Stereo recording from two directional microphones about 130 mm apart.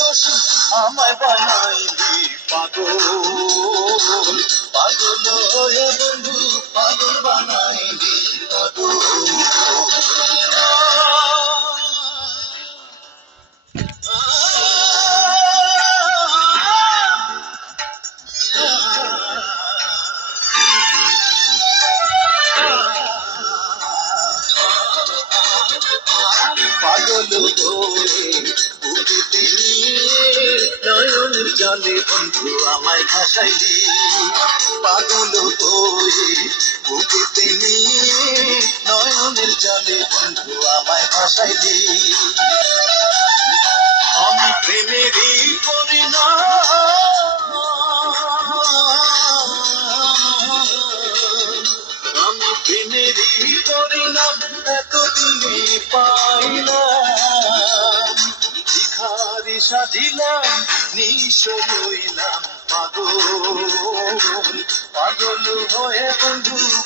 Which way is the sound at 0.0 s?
35° right (ahead or behind).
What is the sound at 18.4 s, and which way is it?
Music, 35° right (ahead or behind).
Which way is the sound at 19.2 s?
Centre (ahead or behind).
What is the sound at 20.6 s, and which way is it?
Music, 10° right (ahead or behind).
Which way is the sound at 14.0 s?
55° right (ahead or behind).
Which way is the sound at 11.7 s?
30° left (ahead or behind).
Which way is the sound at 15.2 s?
5° right (ahead or behind).